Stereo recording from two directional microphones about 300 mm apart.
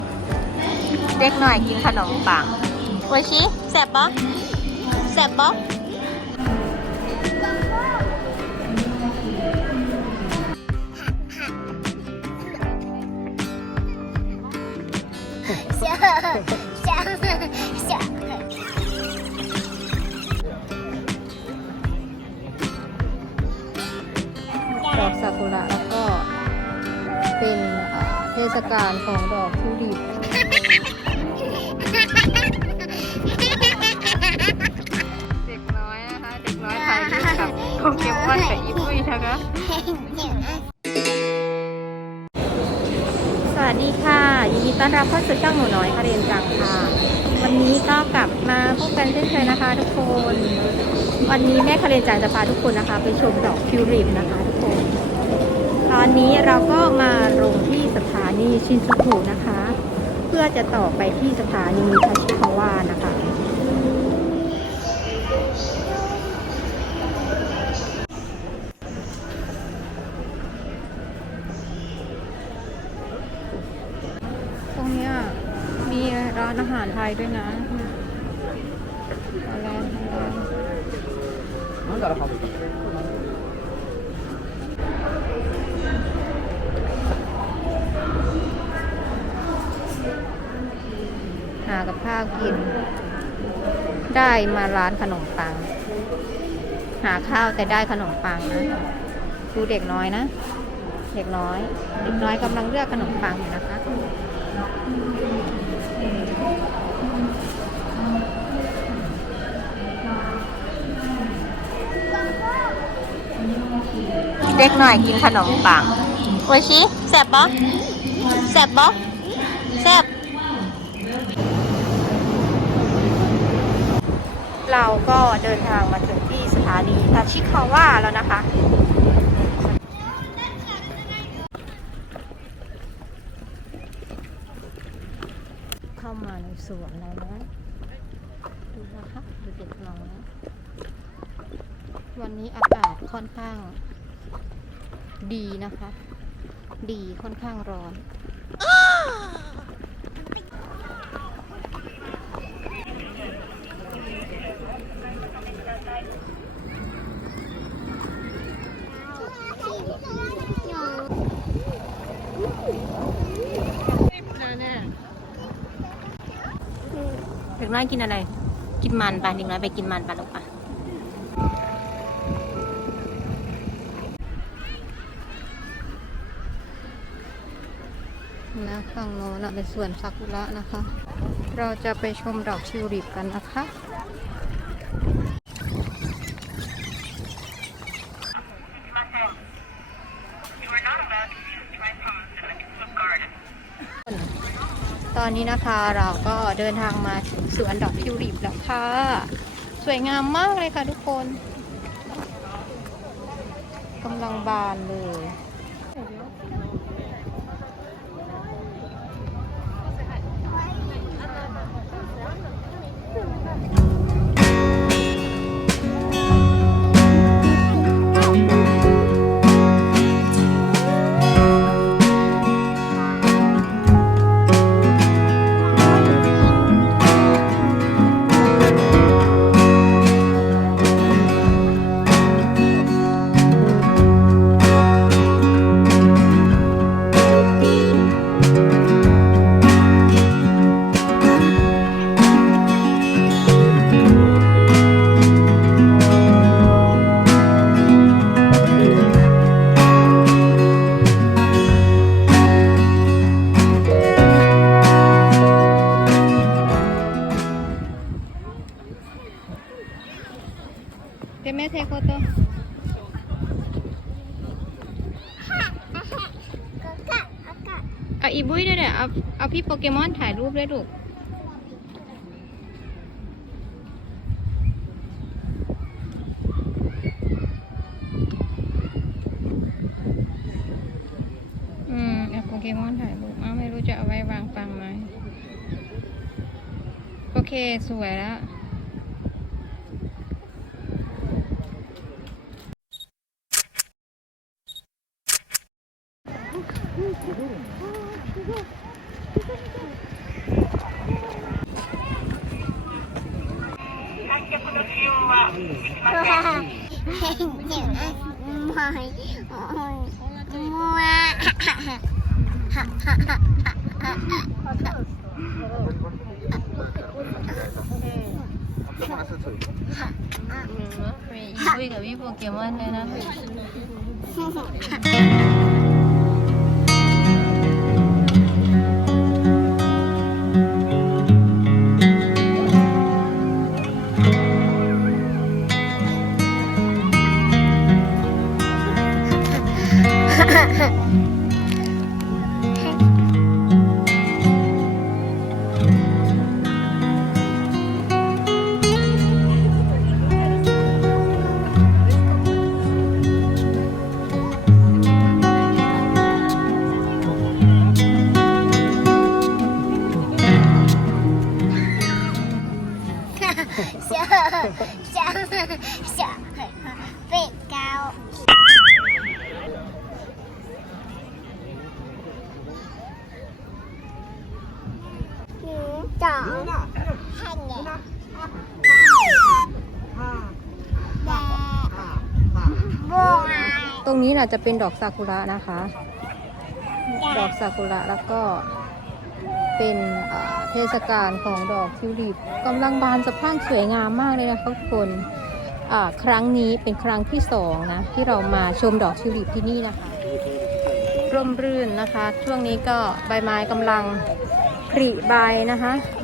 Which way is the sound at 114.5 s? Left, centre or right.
Centre.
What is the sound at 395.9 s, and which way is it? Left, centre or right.
Speech, centre.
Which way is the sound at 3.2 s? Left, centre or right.
Centre.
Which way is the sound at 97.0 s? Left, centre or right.
Centre.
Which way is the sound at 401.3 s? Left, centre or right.
Centre.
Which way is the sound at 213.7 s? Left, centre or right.
Centre.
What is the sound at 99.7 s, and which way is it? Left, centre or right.
A woman's voice, centre.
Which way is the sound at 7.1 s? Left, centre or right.
Centre.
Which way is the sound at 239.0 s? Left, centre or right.
Centre.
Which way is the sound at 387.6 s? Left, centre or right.
Centre.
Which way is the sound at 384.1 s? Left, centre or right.
Centre.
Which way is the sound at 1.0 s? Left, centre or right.
Centre.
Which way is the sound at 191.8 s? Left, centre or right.
Centre.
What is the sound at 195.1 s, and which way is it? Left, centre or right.
Speech, centre.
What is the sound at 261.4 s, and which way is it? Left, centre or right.
Insect, centre.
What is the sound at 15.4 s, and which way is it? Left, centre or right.
Music, centre.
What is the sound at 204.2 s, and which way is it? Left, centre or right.
Speech, centre.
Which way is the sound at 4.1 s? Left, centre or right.
Centre.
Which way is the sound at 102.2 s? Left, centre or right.
Centre.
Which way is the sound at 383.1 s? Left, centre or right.
Centre.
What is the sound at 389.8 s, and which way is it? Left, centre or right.
Speech, centre.